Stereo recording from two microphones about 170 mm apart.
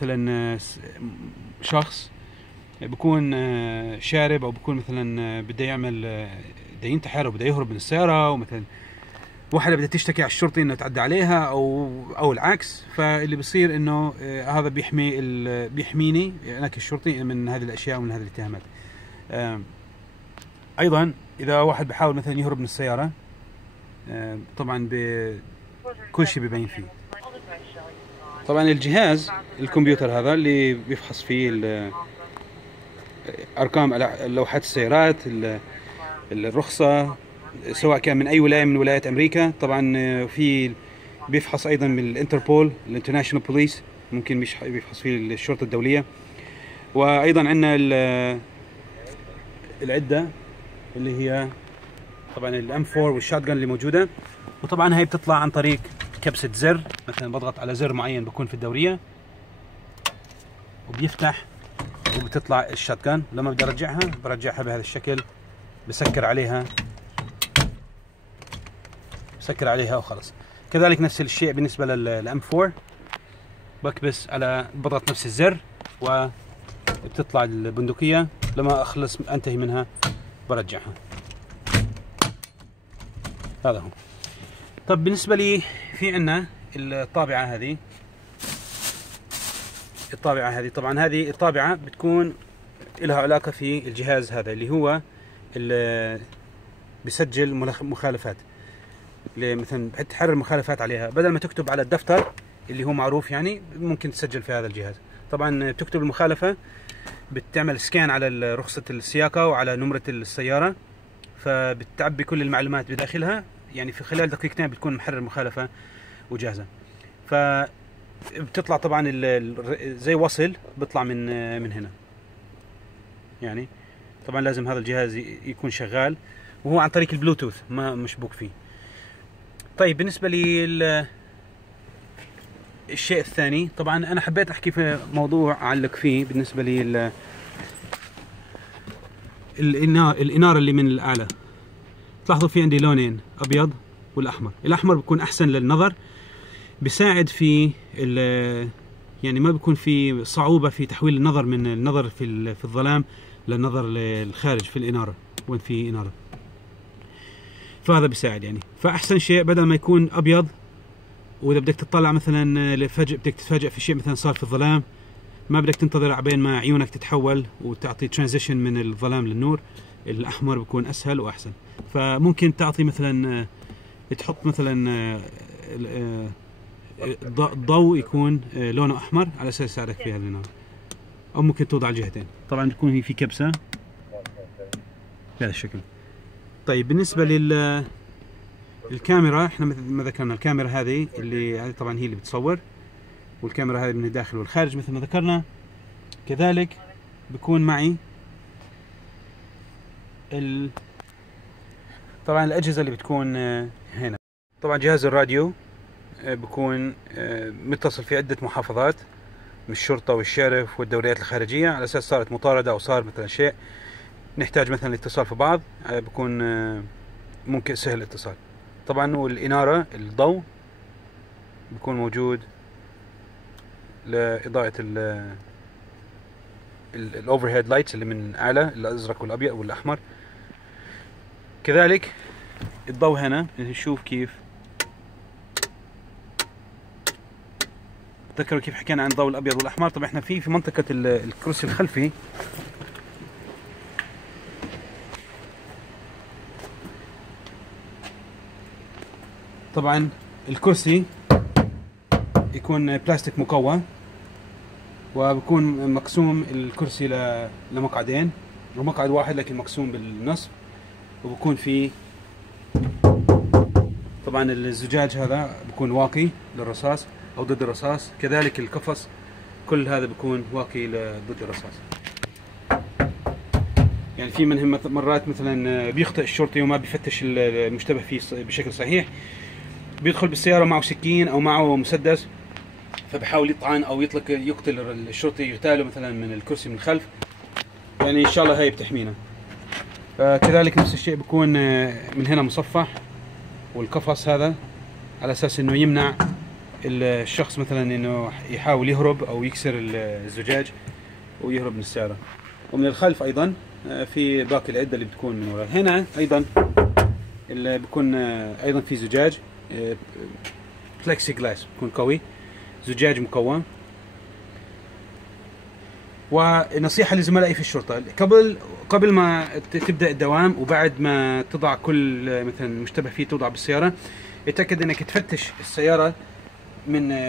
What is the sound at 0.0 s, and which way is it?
A man's voice, 10° left (ahead or behind).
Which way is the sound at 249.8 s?
25° left (ahead or behind).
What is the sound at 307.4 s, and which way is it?
Speech, 20° left (ahead or behind).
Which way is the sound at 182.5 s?
Centre (ahead or behind).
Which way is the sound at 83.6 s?
30° left (ahead or behind).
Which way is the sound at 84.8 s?
30° left (ahead or behind).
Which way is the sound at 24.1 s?
15° left (ahead or behind).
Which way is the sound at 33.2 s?
5° right (ahead or behind).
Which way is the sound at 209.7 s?
20° left (ahead or behind).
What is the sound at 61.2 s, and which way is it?
Speech, 25° left (ahead or behind).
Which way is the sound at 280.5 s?
10° left (ahead or behind).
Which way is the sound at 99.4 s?
15° left (ahead or behind).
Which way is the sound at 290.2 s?
15° right (ahead or behind).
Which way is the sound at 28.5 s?
Centre (ahead or behind).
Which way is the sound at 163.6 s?
50° left (ahead or behind).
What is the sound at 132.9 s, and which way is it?
A man's voice, 5° left (ahead or behind).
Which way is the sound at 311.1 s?
15° left (ahead or behind).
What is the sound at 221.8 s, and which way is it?
Speech, 25° left (ahead or behind).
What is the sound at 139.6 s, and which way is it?
Speech, 25° left (ahead or behind).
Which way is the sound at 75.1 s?
10° left (ahead or behind).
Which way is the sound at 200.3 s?
30° left (ahead or behind).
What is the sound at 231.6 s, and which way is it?
Speech, 30° left (ahead or behind).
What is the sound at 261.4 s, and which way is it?
A man's voice, 30° left (ahead or behind).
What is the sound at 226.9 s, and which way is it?
Speech, 30° left (ahead or behind).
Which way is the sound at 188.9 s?
20° left (ahead or behind).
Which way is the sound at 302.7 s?
30° left (ahead or behind).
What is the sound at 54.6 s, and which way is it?
Speech, 25° left (ahead or behind).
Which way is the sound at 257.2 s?
25° left (ahead or behind).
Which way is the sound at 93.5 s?
20° left (ahead or behind).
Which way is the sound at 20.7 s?
10° left (ahead or behind).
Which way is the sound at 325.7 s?
5° left (ahead or behind).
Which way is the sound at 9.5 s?
25° left (ahead or behind).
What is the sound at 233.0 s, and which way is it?
Speech, centre (ahead or behind).